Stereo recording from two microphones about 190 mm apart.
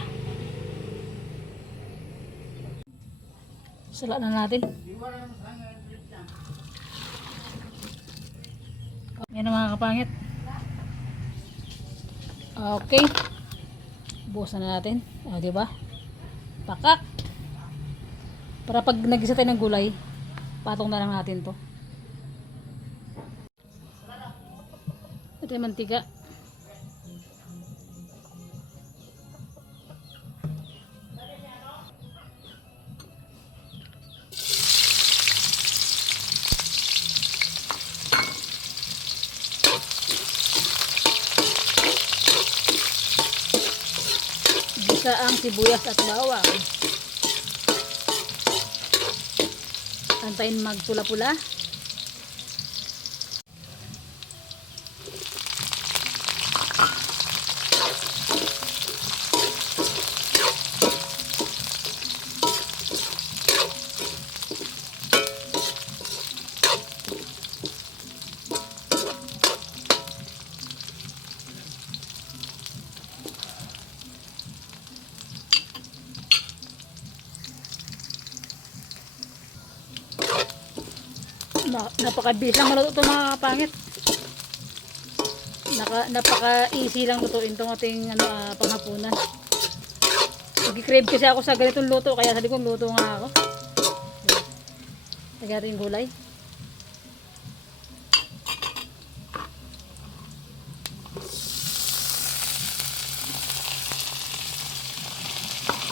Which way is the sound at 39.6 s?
Centre (ahead or behind).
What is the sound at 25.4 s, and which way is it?
A woman's voice, 20° left (ahead or behind).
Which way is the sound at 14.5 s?
20° left (ahead or behind).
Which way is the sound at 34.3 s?
Centre (ahead or behind).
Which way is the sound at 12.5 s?
15° left (ahead or behind).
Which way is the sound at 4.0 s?
15° left (ahead or behind).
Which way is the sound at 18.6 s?
15° left (ahead or behind).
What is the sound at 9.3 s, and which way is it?
A woman's voice, 5° left (ahead or behind).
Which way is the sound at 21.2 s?
15° left (ahead or behind).